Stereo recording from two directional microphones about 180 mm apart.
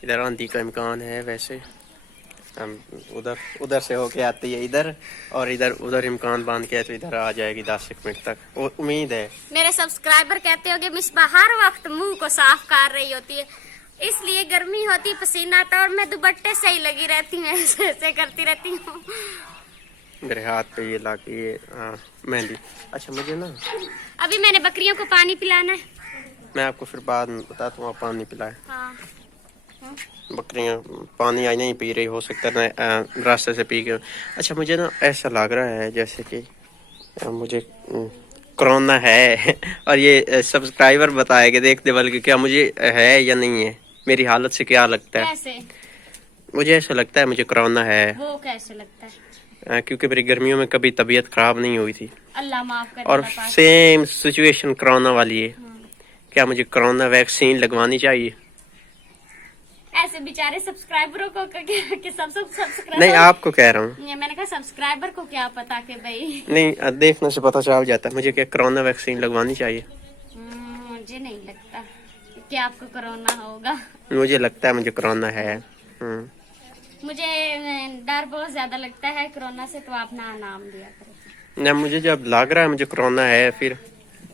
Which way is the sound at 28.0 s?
5° left (ahead or behind).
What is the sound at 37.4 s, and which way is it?
A woman's voice, 30° right (ahead or behind).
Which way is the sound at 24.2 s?
25° right (ahead or behind).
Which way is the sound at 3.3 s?
Centre (ahead or behind).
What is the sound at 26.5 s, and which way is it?
Speech, centre (ahead or behind).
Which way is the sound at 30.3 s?
Centre (ahead or behind).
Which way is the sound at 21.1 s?
15° left (ahead or behind).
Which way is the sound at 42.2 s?
5° right (ahead or behind).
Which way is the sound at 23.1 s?
Centre (ahead or behind).